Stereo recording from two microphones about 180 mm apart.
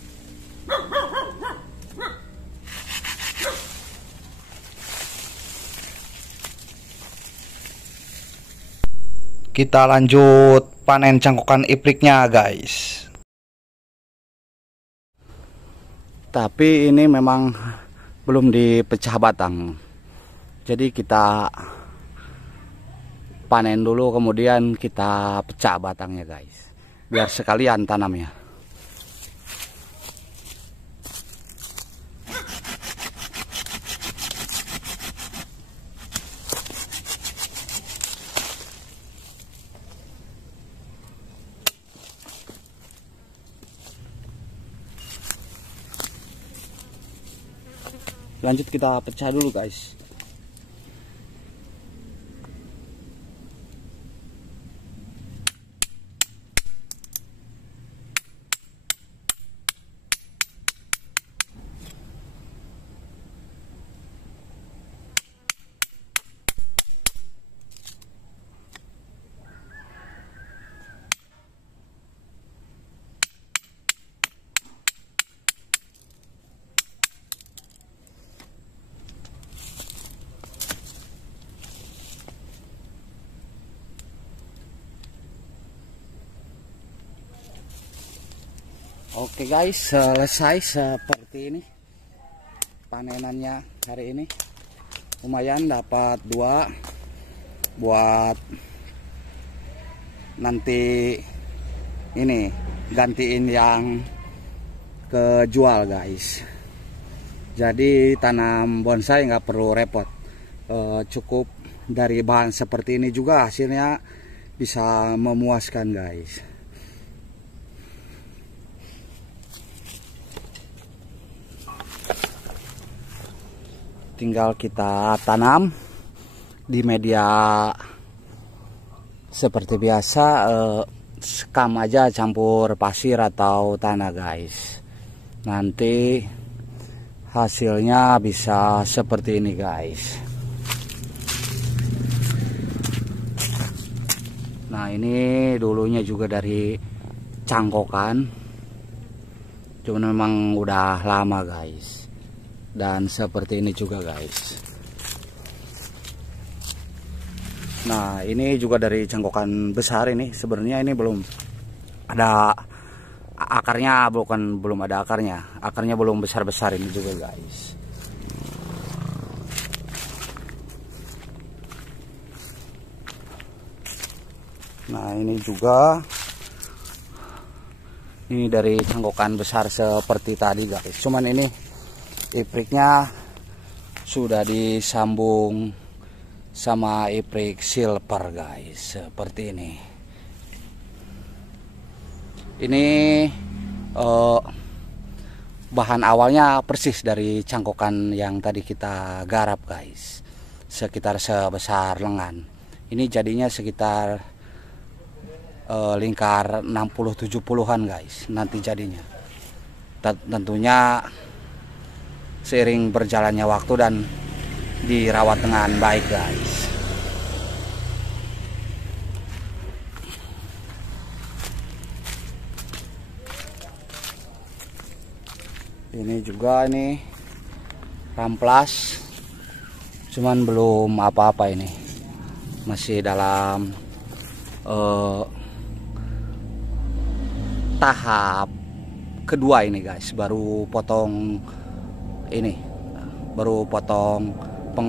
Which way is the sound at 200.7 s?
Centre (ahead or behind).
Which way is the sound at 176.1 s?
Centre (ahead or behind).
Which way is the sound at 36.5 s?
15° left (ahead or behind).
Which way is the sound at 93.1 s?
50° left (ahead or behind).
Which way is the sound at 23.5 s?
5° left (ahead or behind).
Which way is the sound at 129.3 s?
25° left (ahead or behind).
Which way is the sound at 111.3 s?
60° left (ahead or behind).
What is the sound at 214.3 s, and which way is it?
Boat, 45° left (ahead or behind).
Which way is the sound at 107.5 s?
60° left (ahead or behind).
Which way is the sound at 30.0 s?
30° left (ahead or behind).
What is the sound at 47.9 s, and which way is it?
Insect, 25° left (ahead or behind).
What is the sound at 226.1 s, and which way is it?
Speech, 10° left (ahead or behind).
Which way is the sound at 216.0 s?
50° left (ahead or behind).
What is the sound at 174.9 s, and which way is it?
Speech, 15° left (ahead or behind).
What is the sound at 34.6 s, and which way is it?
Vehicle, centre (ahead or behind).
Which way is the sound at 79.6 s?
30° left (ahead or behind).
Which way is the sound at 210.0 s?
Centre (ahead or behind).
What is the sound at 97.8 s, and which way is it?
Speech, 55° left (ahead or behind).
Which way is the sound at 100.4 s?
50° left (ahead or behind).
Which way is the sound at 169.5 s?
5° left (ahead or behind).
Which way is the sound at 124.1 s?
5° left (ahead or behind).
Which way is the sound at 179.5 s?
15° right (ahead or behind).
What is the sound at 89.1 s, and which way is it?
Speech, 35° left (ahead or behind).